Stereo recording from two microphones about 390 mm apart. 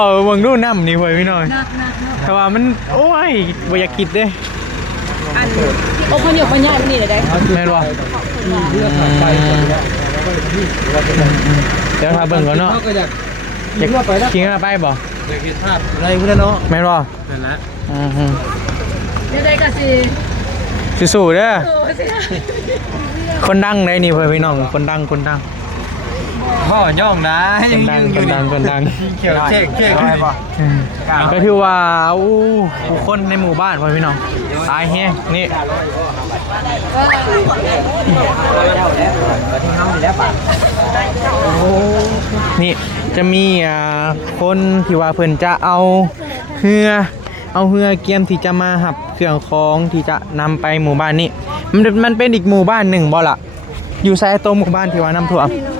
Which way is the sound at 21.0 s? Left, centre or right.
Centre.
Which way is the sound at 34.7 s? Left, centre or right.
Left.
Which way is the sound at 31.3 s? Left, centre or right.
Centre.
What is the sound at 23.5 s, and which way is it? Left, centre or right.
Speech, centre.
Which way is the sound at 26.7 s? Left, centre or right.
Right.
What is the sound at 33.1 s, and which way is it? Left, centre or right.
Speech, left.